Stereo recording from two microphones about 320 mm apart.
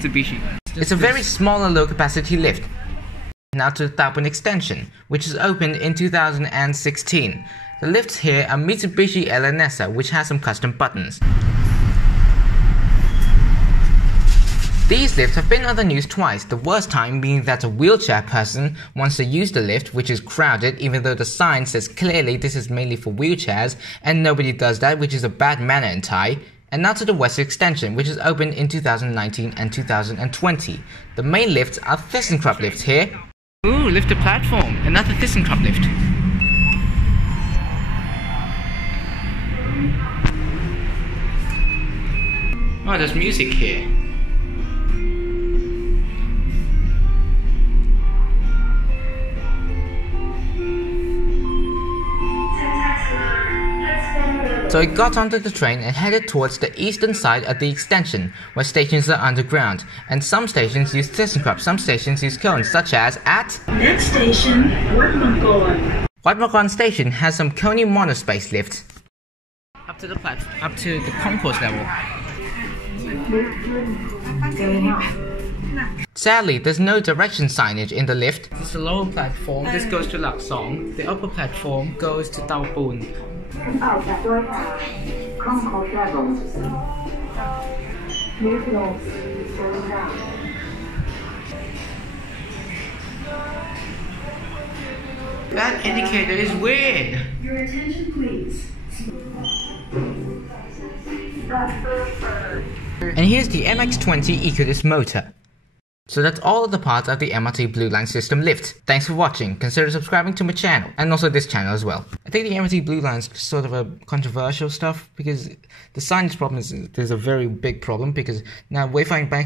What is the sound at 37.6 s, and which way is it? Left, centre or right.
Music, right.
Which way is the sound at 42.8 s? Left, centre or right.
Centre.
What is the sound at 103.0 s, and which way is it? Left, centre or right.
Speech, centre.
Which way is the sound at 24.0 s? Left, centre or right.
Centre.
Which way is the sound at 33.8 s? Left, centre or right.
Centre.